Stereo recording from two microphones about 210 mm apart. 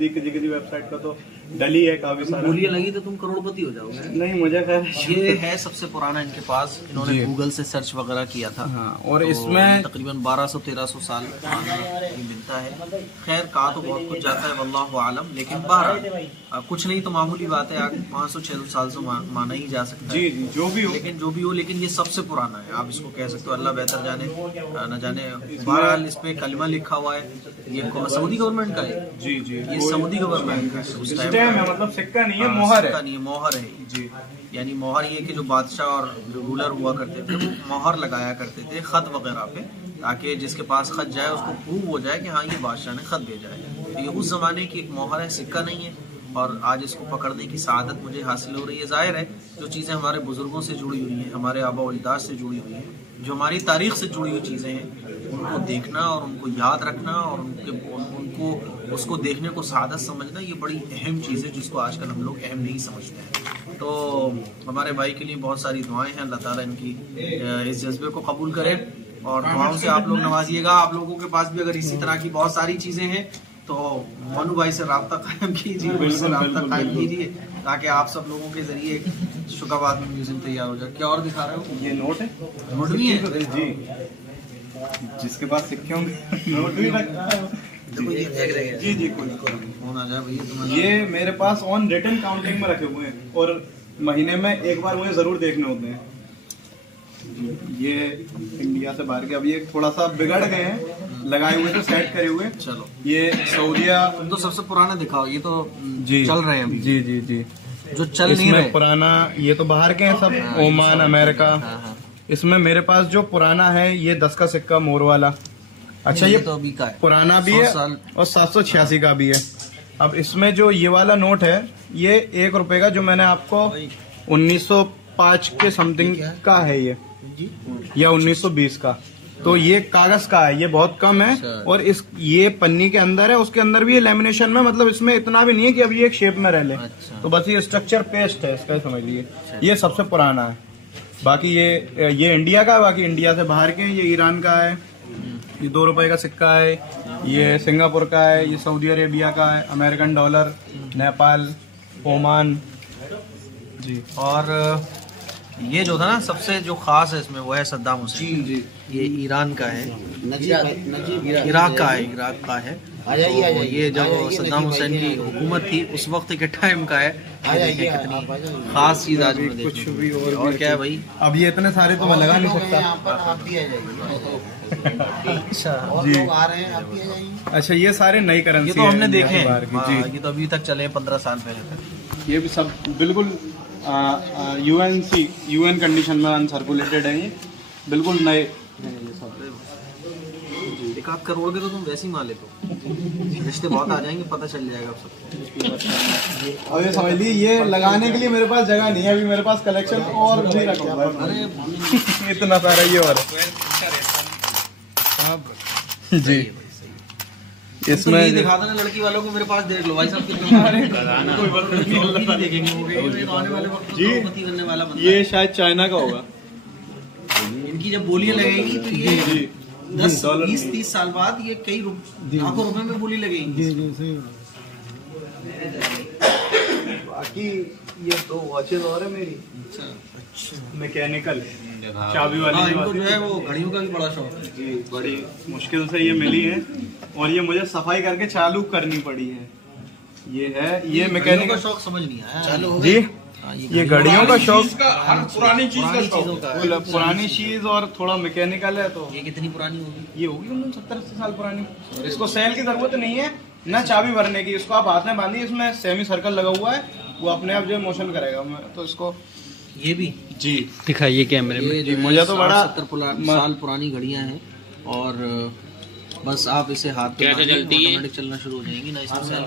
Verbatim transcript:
किसी किसी वेबसाइट का तो डली है काफी सारा। गोलियां लगी तो तुम करोड़पति हो जाओगे। नहीं मुझे खैर ये है सबसे पुराना इनके पास, इन्होंने गूगल से सर्च वगैरह किया था। हाँ, और तो इसमें तकरीबन बारह सौ तेरह सौ साल पुराना मिलता है। खैर कहा तो बहुत कुछ जाता है वल्लाहु आलम, लेकिन बारह कुछ नहीं तो मामूली बात है, पाँच सौ छह सौ साल से माना ही जा सकता है। जी जो भी हो, लेकिन जो भी हो लेकिन ये सबसे पुराना है, आप इसको कह सकते हो। अल्लाह बेहतर जाने न जाने। बहरहाल इसमें कलमा लिखा हुआ है, ये सऊदी गवर्नमेंट का है। जी जी ये सऊदी गवर्नमेंट का है, मतलब सिक्का नहीं है, मोहर है। नहीं मोहर है जी, यानी मोहर ये कि जो बादशाह और जो रूलर हुआ करते थे वो मोहर लगाया करते थे खत वगैरह पे, ताकि जिसके पास खत जाए उसको प्रूव हो जाए कि हाँ ये बादशाह ने खत भेजा है। तो ये उस जमाने की एक मोहर है, सिक्का नहीं है। और आज इसको पकड़ने की सआदत मुझे हासिल हो रही है। जाहिर है जो चीज़ें हमारे बुजुर्गों से जुड़ी हुई हैं, हमारे आबा व अजदाद से जुड़ी हुई हैं, जो हमारी तारीख से जुड़ी हुई चीज़ें हैं, उनको देखना और उनको याद रखना और उनके उनको उसको देखने को सआदत समझना, ये बड़ी अहम चीज़ है जिसको आजकल हम लोग अहम नहीं समझते हैं। तो हमारे भाई के लिए बहुत सारी दुआएं हैं, अल्लाह ताला इनकी इस जज्बे को कबूल करे और दुआओं से आप लोग नवाजिएगा। आप लोगों के पास भी अगर इसी तरह की बहुत सारी चीज़ें हैं तो मनु भाई से राब्ता कायम कीजिए, मुझसे राब्ता कायम कीजिए, ताकि आप सब लोगों के जरिए शुकाबाद में म्यूजियम तैयार हो जाए। क्या और दिखा रहे हो? ये नोट है, नोट भी है जी, जिसके पास सिक्के होंगे नोट भी रखा है। देखो ये जी जी कोई फोन आ जाए भैया तुम्हारा। ये मेरे पास ऑन रिटन काउंटिंग में रखे हुए हैं और महीने में एक बार मुझे जरूर देखने होते हैं। ये इंडिया से बाहर के, अभी ये थोड़ा सा बिगड़ गए हैं, लगाए हुए तो सेट करे हुए। चलो ये सऊदिया तो सबसे पुराना दिखाओ, ये तो जी चल रहे हैं अभी। जी जी जी जो चल नहीं रहे पुराना, ये तो बाहर के हैं सब, ओमान अमेरिका। इसमें मेरे पास जो पुराना है ये दस का सिक्का मोर वाला। अच्छा ये तो अभी का है, पुराना भी है और सात सौ छियासी का भी है। अब इसमें जो ये वाला नोट है ये एक रुपए का, जो मैंने आपको उन्नीस सौ पाँच के समथिंग का है ये, या उन्नीस सौ बीस का। तो ये कागज का है, ये बहुत कम है और इस ये पन्नी के अंदर है, उसके अंदर भी ये लेमिनेशन में, मतलब इसमें इतना भी नहीं है कि अब ये एक शेप में रह ले। अच्छा। तो बस ये स्ट्रक्चर पेस्ट है इसका, समझ लीजिए। ये सबसे पुराना है। बाकी ये ये इंडिया का है, बाकी इंडिया से बाहर के, ये ईरान का है, ये दो रुपए का सिक्का है, ये सिंगापुर का है, ये सऊदी अरेबिया का है, अमेरिकन डॉलर, नेपाल, ओमान जी। और ये जो था ना सबसे जो खास है इसमें वो है सद्दाम हुसैन जी, ये ईरान का है, इराक का है, इराक का है। तो ये जब सद्दाम हुसैन की हुकूमत थी उस वक्त के टाइम का है। देखिए कितनी खास चीज आज में कुछ भी और, और क्या है भाई, अब ये इतने सारे तो मैं लगा नहीं सकता। अच्छा जी आ रहे हैं, आप भी आ जाइए। अच्छा ये सारे नई करेंसी ये तो हमने देखे हैं, ये तो अभी तक चले पंद्रह साल पहले तक। ये भी सब बिल्कुल यूएन सी यूएन कंडीशन में अनसर्कुलेटेड है, ये बिल्कुल नए हैं ये सब। एक आध करोड़ के तो तुम वैसे ही मान लेते हो, रिश्ते बहुत आ जाएंगे, पता चल जाएगा सब। अब ये समझ लीजिए ये लगाने के लिए मेरे पास जगह नहीं है, अभी मेरे पास कलेक्शन और भी रखा हुआ है। अरे इतना सारा ये और जी। इसमें तो दिखा देना लड़की वालों को, मेरे पास देख लो भाई साहब कितने देखेंगे बनने वाला। ये शायद चाइना का होगा, इनकी जब बोलियां लगेगी तो ये दस बीस तीस साल बाद ये कई लाखों रुपए में बोली लगेगी। बाकी ये दो वॉचेज और है मेरी। अच्छा अच्छा मैकेनिकल चाबी वाली। इनको जो है वो घड़ियों का भी बड़ा शौक है जी, बड़ी मुश्किल से ये मिली है और ये मुझे सफाई करके चालू करनी पड़ी है। ये है ये मैकेनिकल का शौक समझ नहीं आया चालू जी। ये घड़ियों का शौक, पुरानी चीज का शौक, पुरानी चीज और थोड़ा मैकेनिकल है। तो ये कितनी पुरानी होगी? ये होगी सत्तर अस्सी साल पुरानी। इसको सेल की जरूरत नहीं है ना चाबी भरने की, इसको आप हाथ में बांधिए, इसमें सेमी सर्कल लगा हुआ है, वो अपने आप जो मोशन करेगा। तो इसको ये भी जी दिखाइए कैमरे में जी। मुझे तो बड़ा सत्तर साल पुरानी घड़ियां हैं और बस आप इसे हाथ पे ऑटोमेटिक चलना शुरू हो जाएंगी ना, इसमें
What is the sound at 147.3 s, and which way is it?
Speech, 20° left (ahead or behind).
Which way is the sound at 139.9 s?
25° left (ahead or behind).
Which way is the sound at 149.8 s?
25° left (ahead or behind).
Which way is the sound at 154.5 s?
5° right (ahead or behind).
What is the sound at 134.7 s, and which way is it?
Speech, 20° left (ahead or behind).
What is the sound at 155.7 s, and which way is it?
A man's voice, centre (ahead or behind).